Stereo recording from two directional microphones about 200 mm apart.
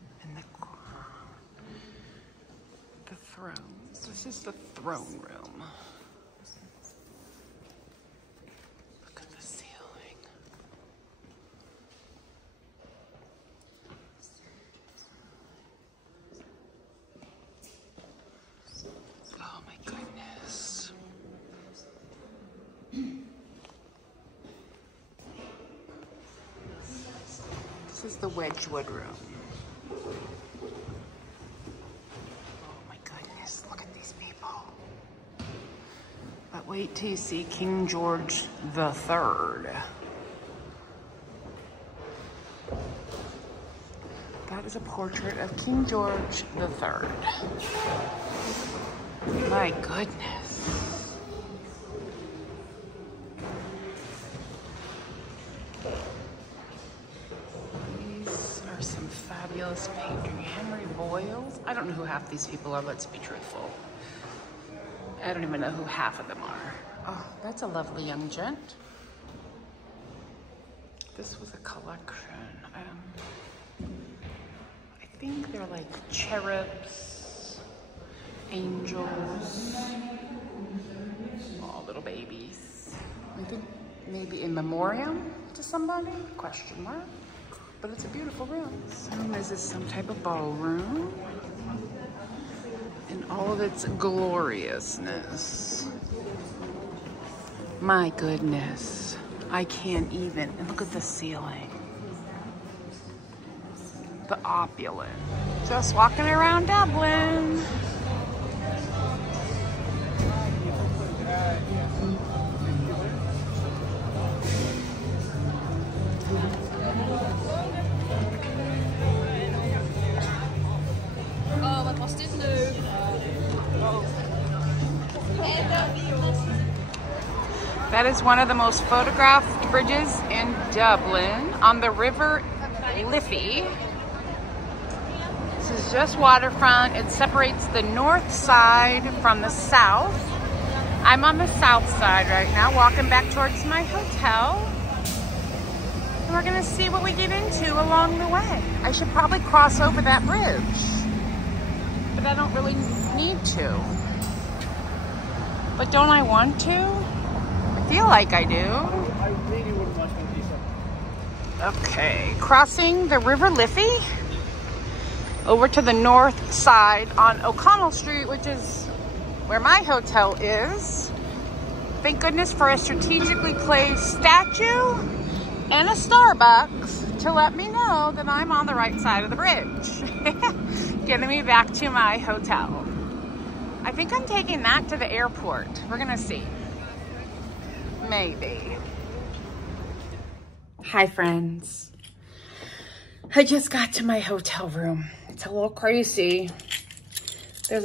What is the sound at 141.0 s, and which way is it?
Speech, 5° left (ahead or behind).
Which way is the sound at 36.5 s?
15° left (ahead or behind).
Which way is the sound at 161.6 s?
10° left (ahead or behind).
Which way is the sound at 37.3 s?
10° left (ahead or behind).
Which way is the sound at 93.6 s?
Centre (ahead or behind).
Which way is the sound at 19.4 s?
Centre (ahead or behind).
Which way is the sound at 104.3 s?
10° left (ahead or behind).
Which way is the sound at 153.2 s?
15° left (ahead or behind).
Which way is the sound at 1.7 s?
5° left (ahead or behind).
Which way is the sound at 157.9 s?
10° left (ahead or behind).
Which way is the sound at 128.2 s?
10° left (ahead or behind).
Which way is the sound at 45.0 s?
10° left (ahead or behind).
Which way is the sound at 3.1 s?
5° left (ahead or behind).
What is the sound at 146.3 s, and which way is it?
Speech, 10° left (ahead or behind).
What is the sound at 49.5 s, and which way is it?
Speech, 5° left (ahead or behind).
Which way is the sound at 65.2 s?
5° left (ahead or behind).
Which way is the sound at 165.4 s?
Centre (ahead or behind).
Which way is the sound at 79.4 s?
30° left (ahead or behind).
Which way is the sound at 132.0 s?
Centre (ahead or behind).